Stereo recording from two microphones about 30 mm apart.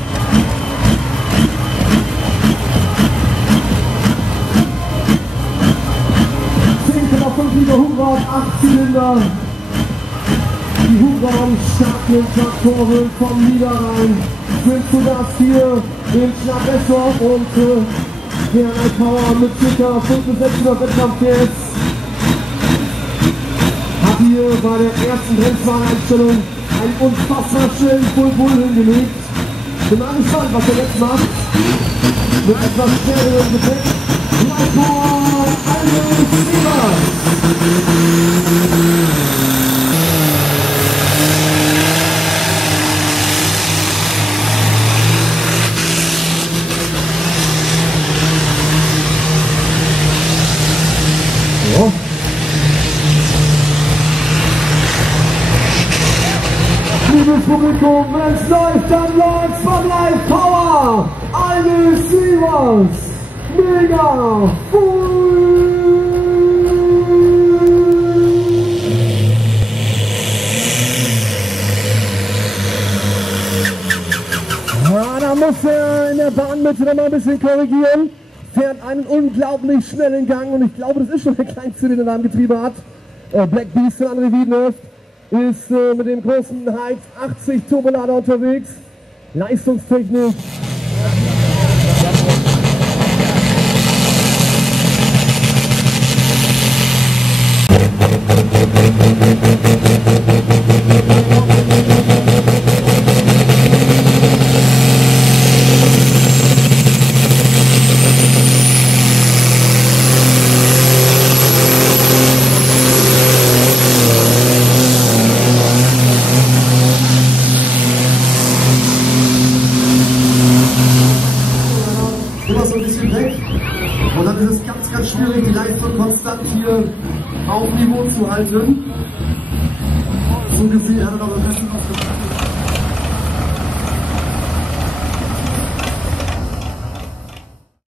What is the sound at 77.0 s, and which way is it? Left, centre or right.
A man's voice, centre.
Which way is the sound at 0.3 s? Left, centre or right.
Centre.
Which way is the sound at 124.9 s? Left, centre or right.
Right.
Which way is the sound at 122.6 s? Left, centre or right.
Right.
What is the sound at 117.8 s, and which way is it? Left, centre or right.
Vehicle, right.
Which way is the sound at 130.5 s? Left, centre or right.
Right.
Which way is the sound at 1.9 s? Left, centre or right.
Centre.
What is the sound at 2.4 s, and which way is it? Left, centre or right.
Music, centre.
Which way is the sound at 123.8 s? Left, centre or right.
Left.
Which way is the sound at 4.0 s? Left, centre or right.
Centre.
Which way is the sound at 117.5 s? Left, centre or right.
Right.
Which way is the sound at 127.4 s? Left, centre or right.
Right.